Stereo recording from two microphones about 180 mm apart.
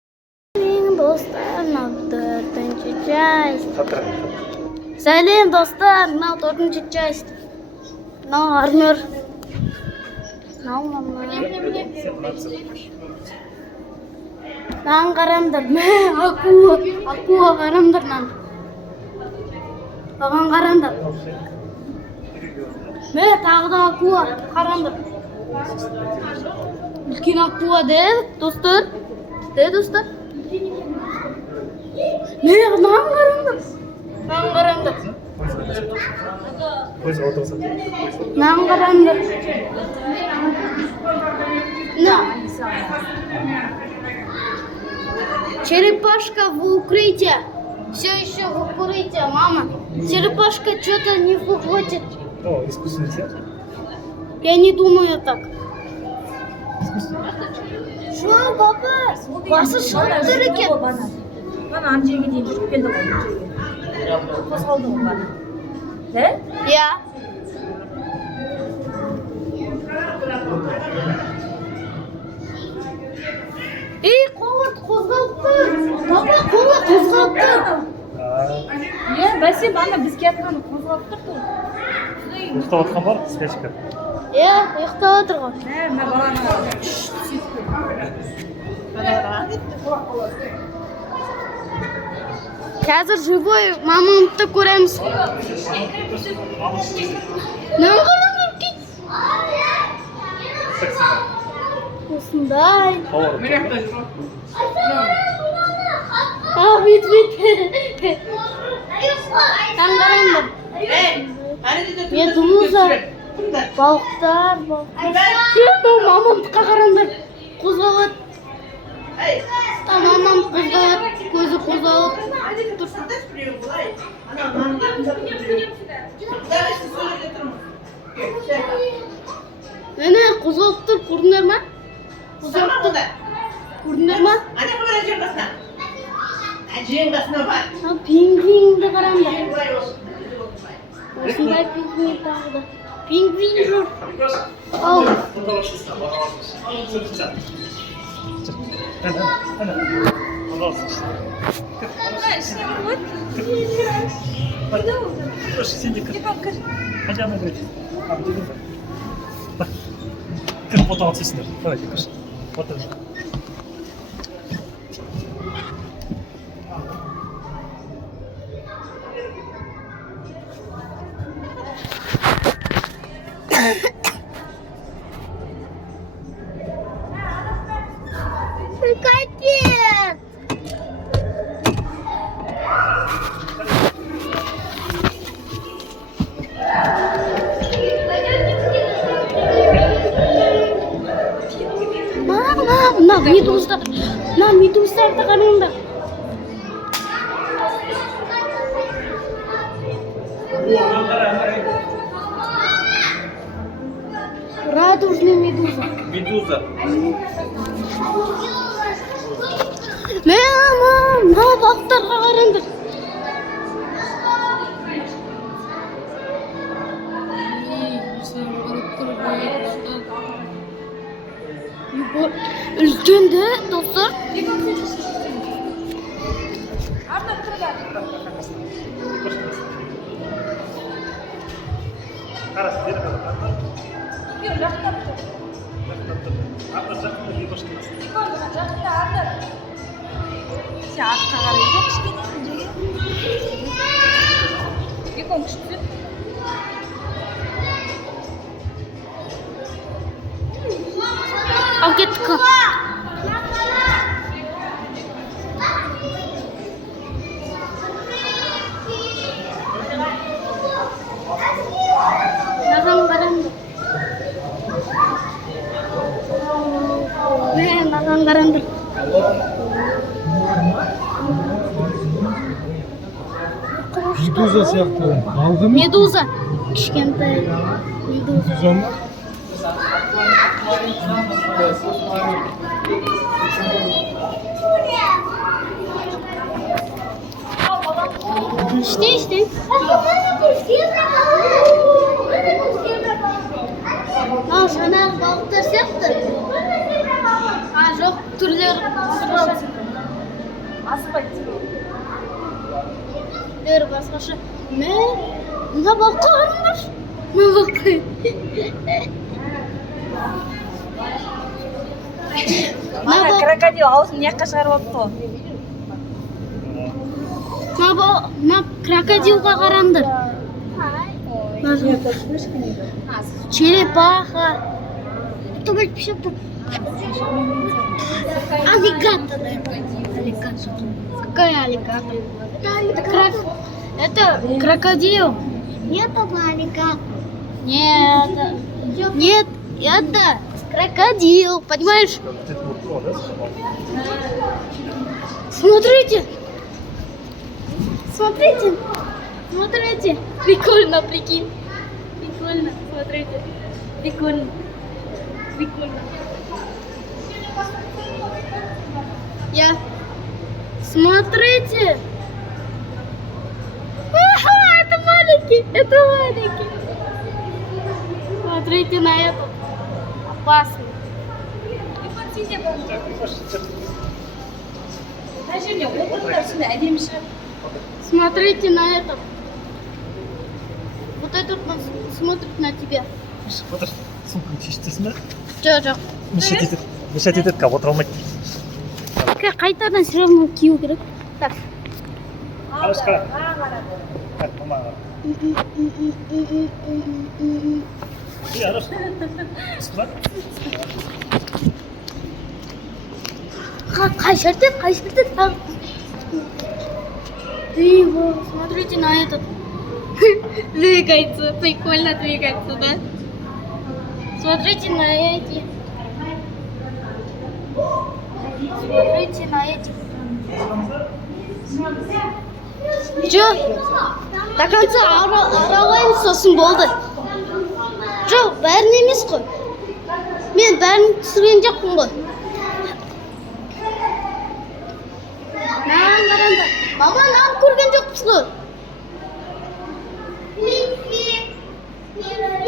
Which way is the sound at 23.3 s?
30° right (ahead or behind).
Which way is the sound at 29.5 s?
5° right (ahead or behind).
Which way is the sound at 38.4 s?
15° right (ahead or behind).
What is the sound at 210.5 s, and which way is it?
Child singing, 10° left (ahead or behind).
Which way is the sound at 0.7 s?
5° right (ahead or behind).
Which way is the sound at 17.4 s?
Centre (ahead or behind).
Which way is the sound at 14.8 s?
20° right (ahead or behind).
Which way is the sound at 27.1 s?
30° right (ahead or behind).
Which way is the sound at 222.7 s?
10° right (ahead or behind).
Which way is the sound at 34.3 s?
10° right (ahead or behind).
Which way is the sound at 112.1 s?
25° left (ahead or behind).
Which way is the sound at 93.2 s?
20° right (ahead or behind).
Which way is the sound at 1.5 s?
5° left (ahead or behind).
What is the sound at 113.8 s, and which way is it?
Child singing, 15° left (ahead or behind).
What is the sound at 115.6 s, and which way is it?
A woman's voice, 35° left (ahead or behind).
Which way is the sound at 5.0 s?
Centre (ahead or behind).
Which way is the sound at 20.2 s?
10° left (ahead or behind).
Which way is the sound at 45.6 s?
55° right (ahead or behind).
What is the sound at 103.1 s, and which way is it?
A woman's voice, 35° left (ahead or behind).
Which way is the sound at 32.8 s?
Centre (ahead or behind).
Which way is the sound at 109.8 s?
20° left (ahead or behind).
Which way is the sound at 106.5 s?
35° left (ahead or behind).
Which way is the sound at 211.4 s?
10° left (ahead or behind).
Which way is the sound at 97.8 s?
40° left (ahead or behind).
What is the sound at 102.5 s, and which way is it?
A woman's voice, 25° left (ahead or behind).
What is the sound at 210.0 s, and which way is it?
A child's voice, 10° right (ahead or behind).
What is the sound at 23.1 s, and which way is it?
A child's voice, 25° right (ahead or behind).